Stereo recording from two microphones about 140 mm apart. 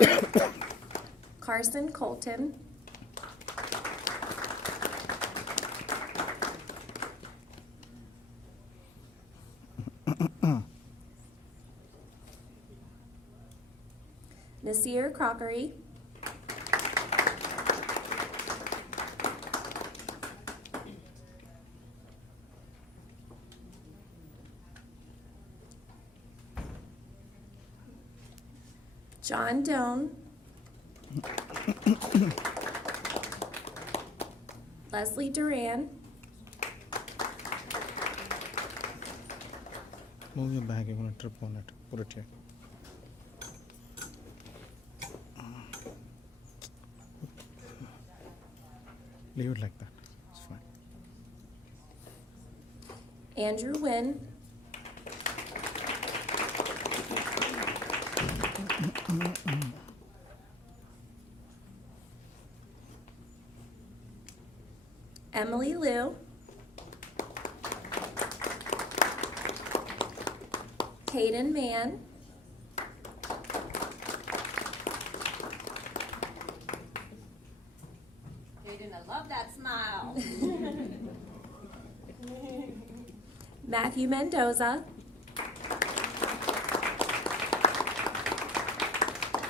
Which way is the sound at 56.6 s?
65° left (ahead or behind).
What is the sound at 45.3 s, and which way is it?
Dishes, 40° left (ahead or behind).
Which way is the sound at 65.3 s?
30° right (ahead or behind).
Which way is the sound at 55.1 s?
65° left (ahead or behind).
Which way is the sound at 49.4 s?
30° left (ahead or behind).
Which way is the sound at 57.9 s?
40° left (ahead or behind).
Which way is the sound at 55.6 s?
55° left (ahead or behind).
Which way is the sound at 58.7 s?
10° left (ahead or behind).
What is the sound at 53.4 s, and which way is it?
A woman's voice, 40° right (ahead or behind).